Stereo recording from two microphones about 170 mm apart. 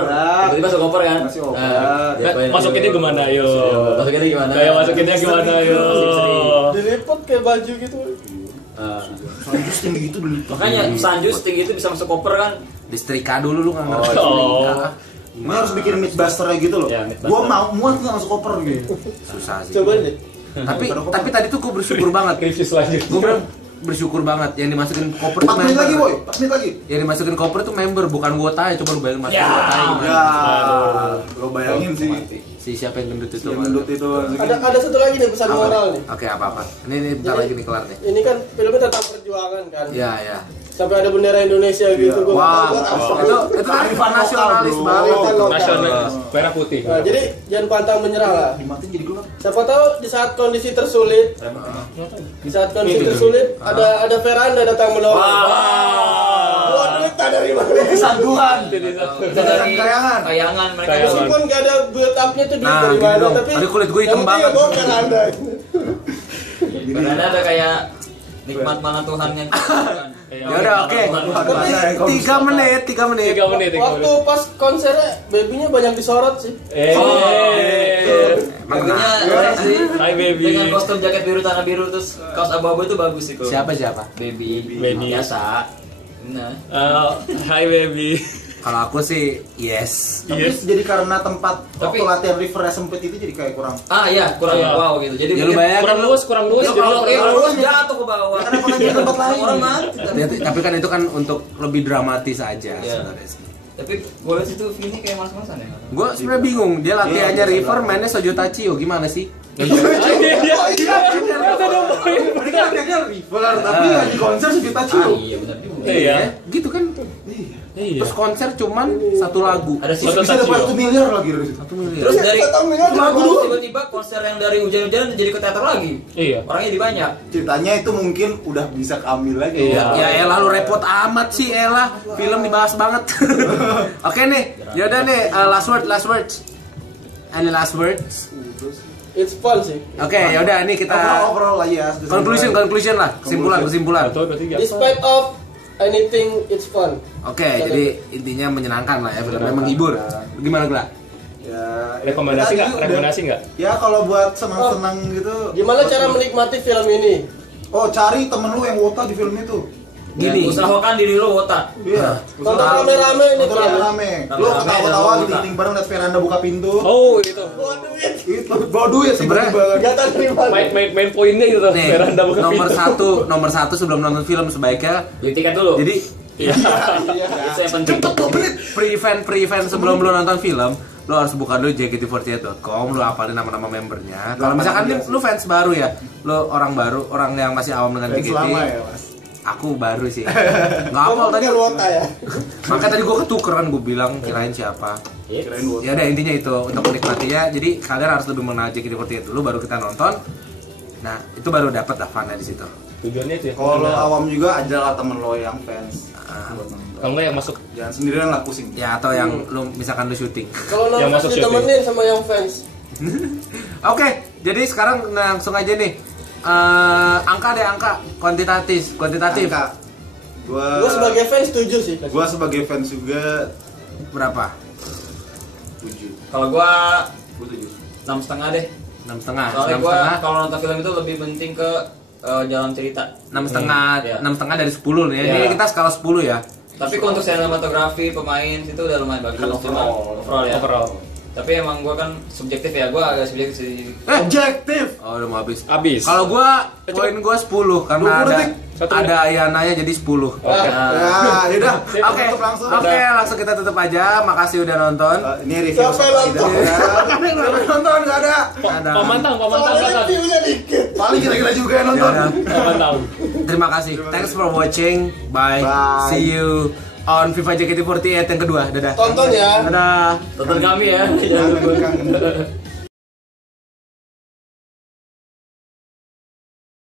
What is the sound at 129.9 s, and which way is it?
Speech, 15° left (ahead or behind).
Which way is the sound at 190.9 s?
15° left (ahead or behind).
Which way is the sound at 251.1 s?
5° right (ahead or behind).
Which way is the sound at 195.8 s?
15° left (ahead or behind).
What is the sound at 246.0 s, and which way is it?
Speech, 15° left (ahead or behind).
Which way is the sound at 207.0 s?
45° left (ahead or behind).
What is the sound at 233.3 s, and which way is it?
Speech, 10° left (ahead or behind).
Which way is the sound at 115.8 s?
50° left (ahead or behind).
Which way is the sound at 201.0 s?
15° left (ahead or behind).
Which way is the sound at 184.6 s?
15° left (ahead or behind).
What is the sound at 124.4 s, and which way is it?
A man's voice, 20° right (ahead or behind).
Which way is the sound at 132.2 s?
15° left (ahead or behind).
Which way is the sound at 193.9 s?
15° left (ahead or behind).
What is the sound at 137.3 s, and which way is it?
Speech, 15° left (ahead or behind).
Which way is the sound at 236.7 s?
20° right (ahead or behind).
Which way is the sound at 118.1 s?
15° left (ahead or behind).